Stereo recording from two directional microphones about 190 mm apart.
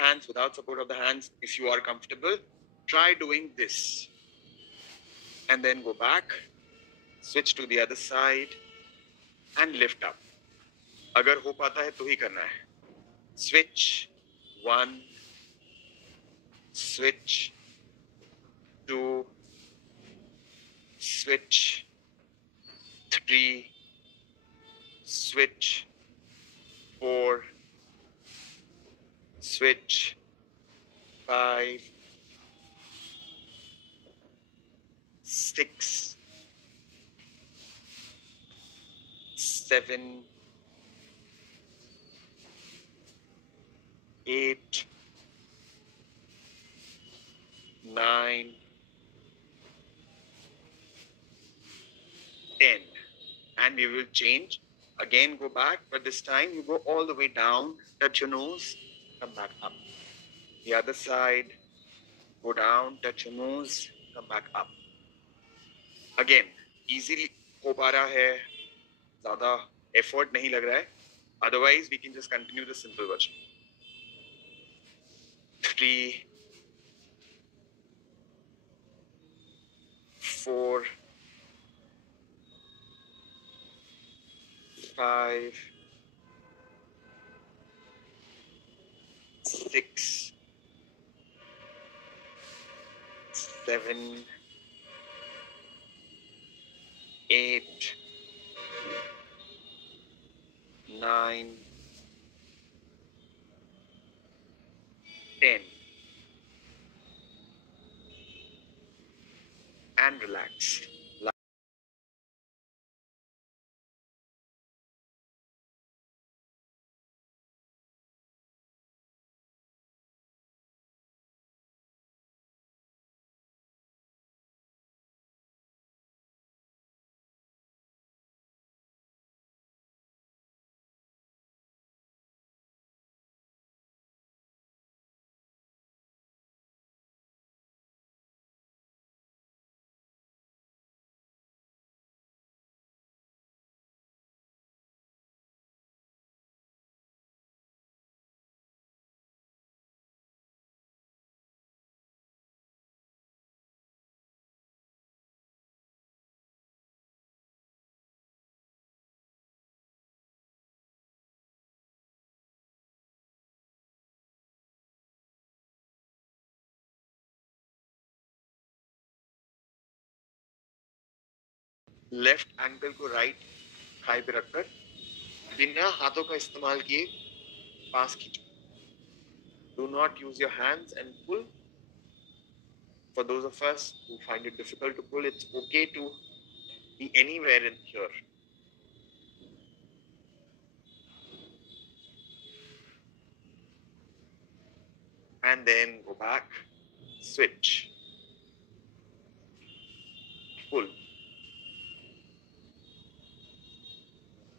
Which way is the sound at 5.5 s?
25° left (ahead or behind).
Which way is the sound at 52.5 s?
30° left (ahead or behind).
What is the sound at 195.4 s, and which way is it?
A man's voice, 25° left (ahead or behind).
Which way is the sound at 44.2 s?
30° left (ahead or behind).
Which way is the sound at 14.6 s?
30° left (ahead or behind).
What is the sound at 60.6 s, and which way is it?
Speech, 35° left (ahead or behind).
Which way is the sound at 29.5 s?
25° left (ahead or behind).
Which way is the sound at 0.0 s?
25° left (ahead or behind).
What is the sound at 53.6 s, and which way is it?
Speech, 30° left (ahead or behind).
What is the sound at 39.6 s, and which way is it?
Speech, 25° left (ahead or behind).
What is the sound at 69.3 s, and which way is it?
A man's voice, 30° left (ahead or behind).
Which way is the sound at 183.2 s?
30° left (ahead or behind).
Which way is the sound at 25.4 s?
30° left (ahead or behind).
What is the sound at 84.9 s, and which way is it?
Speech, 30° left (ahead or behind).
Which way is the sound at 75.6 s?
25° left (ahead or behind).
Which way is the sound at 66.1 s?
30° left (ahead or behind).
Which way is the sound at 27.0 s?
30° left (ahead or behind).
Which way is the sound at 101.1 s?
30° left (ahead or behind).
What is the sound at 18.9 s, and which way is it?
A man's voice, 35° left (ahead or behind).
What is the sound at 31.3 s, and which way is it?
Speech, 30° left (ahead or behind).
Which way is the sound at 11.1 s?
30° left (ahead or behind).